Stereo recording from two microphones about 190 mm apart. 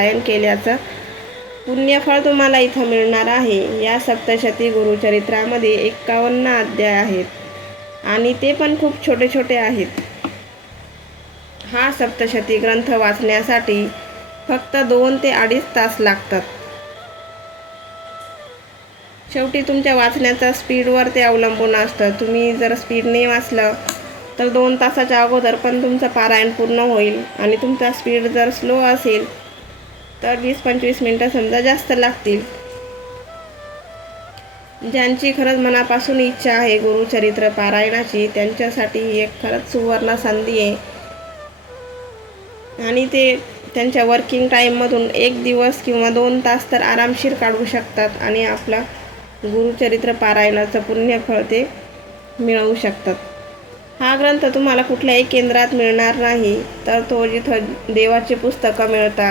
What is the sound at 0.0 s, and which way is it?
A woman's voice, 35° right (ahead or behind).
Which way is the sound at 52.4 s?
40° right (ahead or behind).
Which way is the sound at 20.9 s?
40° right (ahead or behind).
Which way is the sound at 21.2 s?
55° right (ahead or behind).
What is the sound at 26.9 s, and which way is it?
Speech, 45° right (ahead or behind).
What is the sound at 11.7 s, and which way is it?
A woman's voice, 55° right (ahead or behind).